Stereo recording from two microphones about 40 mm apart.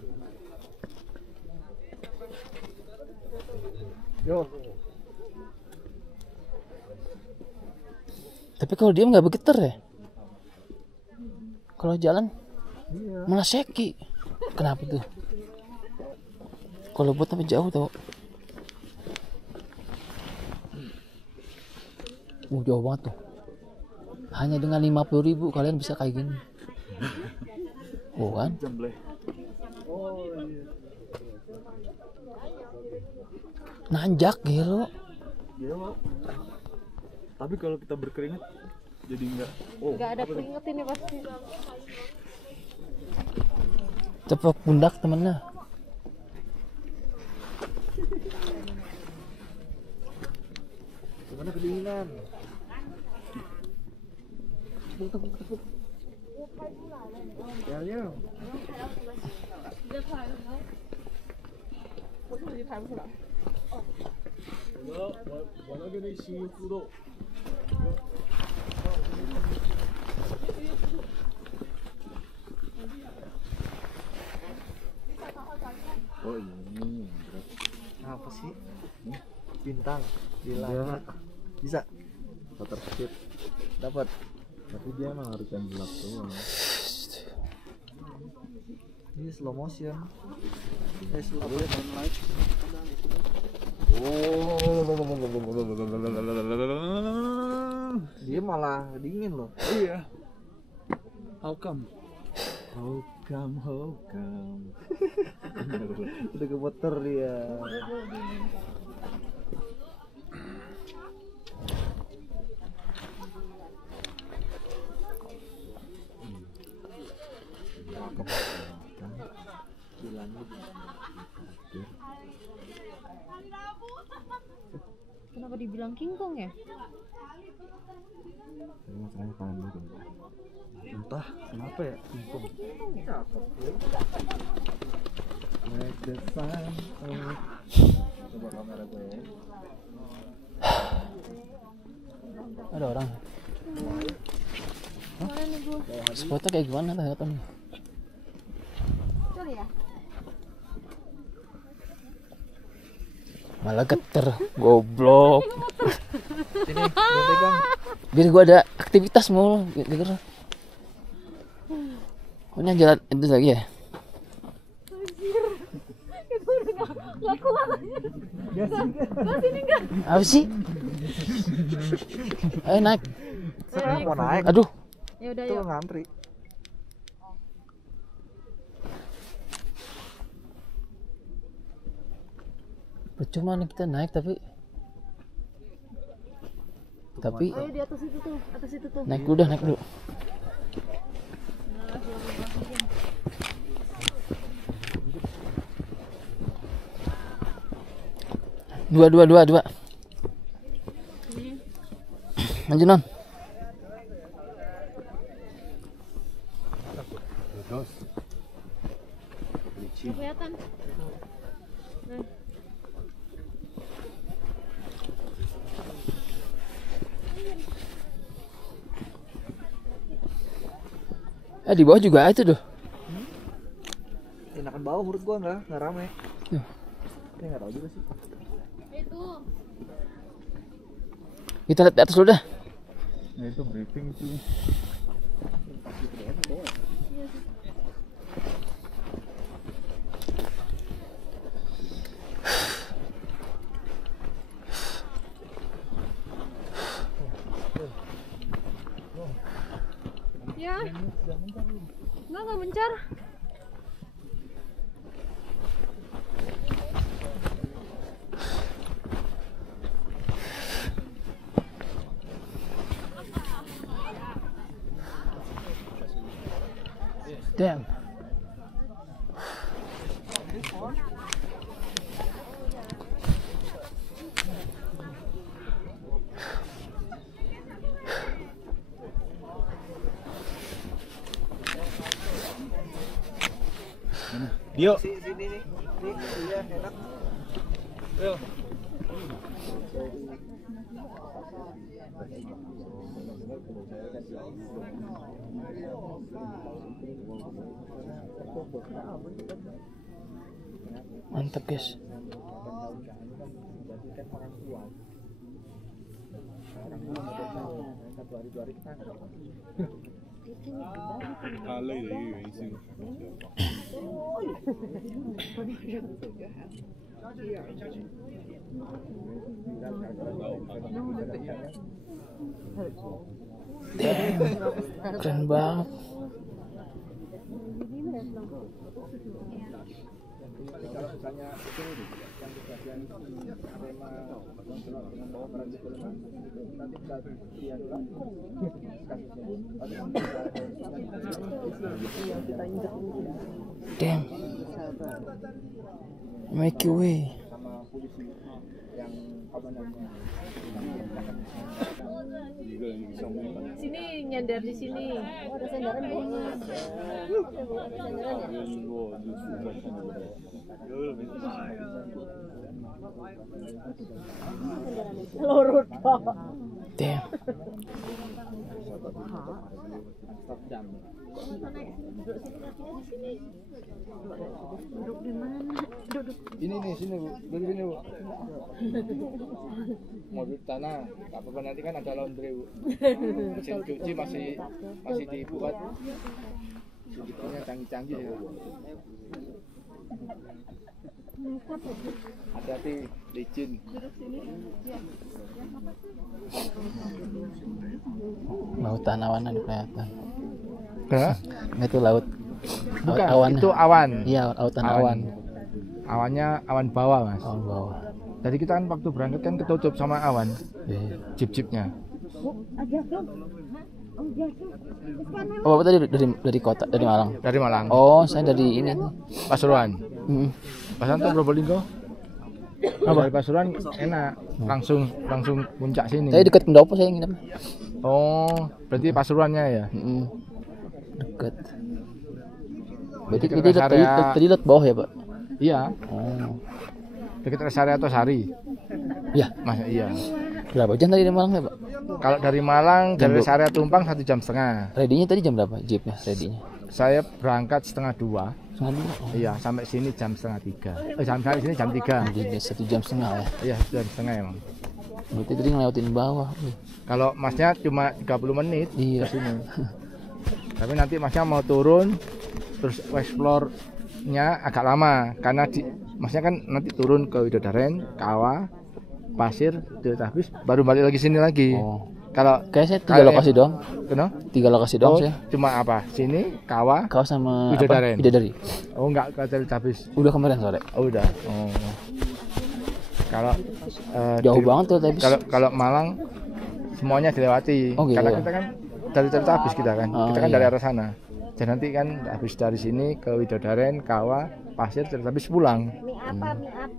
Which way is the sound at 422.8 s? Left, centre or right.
Right.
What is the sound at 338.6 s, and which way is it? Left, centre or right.
Speech, centre.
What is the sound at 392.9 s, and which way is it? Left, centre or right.
Speech, centre.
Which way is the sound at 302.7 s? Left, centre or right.
Centre.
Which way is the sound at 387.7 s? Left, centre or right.
Centre.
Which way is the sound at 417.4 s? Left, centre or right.
Centre.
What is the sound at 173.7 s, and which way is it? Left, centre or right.
Speech, centre.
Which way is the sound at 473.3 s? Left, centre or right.
Centre.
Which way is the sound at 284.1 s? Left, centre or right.
Centre.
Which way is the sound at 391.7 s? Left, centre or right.
Centre.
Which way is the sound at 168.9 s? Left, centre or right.
Right.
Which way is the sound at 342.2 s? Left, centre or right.
Centre.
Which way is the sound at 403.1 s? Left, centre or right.
Centre.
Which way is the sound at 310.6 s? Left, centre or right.
Centre.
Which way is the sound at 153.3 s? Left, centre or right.
Right.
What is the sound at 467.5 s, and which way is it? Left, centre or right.
Speech, centre.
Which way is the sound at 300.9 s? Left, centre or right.
Centre.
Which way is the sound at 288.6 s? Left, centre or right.
Centre.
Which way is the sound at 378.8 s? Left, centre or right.
Centre.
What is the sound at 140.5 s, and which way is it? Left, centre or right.
Gasp, centre.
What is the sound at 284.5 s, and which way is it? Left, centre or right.
Speech, centre.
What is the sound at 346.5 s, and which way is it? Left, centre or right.
Speech, centre.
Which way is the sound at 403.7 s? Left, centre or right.
Centre.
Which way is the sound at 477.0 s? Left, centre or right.
Centre.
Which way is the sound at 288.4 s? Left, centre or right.
Centre.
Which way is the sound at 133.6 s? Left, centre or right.
Centre.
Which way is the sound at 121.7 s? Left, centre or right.
Centre.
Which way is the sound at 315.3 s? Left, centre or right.
Centre.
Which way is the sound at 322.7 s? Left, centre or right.
Centre.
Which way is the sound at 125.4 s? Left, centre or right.
Centre.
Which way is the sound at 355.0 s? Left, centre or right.
Centre.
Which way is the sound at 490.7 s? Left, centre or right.
Centre.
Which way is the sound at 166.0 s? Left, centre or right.
Centre.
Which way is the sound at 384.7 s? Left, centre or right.
Centre.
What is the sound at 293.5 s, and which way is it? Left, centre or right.
Speech, centre.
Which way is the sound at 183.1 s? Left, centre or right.
Centre.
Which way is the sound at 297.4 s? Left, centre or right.
Centre.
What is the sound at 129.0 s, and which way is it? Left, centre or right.
Speech, centre.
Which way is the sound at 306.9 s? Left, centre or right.
Centre.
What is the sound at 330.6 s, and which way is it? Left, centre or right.
Speech, centre.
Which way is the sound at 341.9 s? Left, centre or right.
Left.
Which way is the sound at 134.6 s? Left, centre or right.
Centre.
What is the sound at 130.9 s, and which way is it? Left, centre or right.
Speech, centre.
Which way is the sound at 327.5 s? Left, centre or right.
Centre.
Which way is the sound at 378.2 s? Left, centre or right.
Centre.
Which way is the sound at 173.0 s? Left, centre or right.
Centre.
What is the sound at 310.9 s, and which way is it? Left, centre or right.
Speech, centre.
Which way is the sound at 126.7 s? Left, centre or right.
Centre.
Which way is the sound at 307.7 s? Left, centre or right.
Centre.